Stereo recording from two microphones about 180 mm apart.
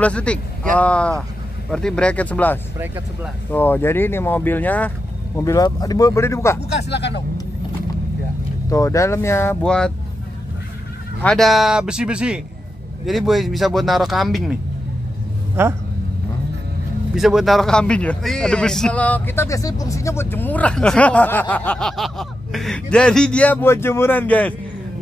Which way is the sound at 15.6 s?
10° right (ahead or behind).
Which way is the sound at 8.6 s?
20° left (ahead or behind).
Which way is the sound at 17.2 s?
Centre (ahead or behind).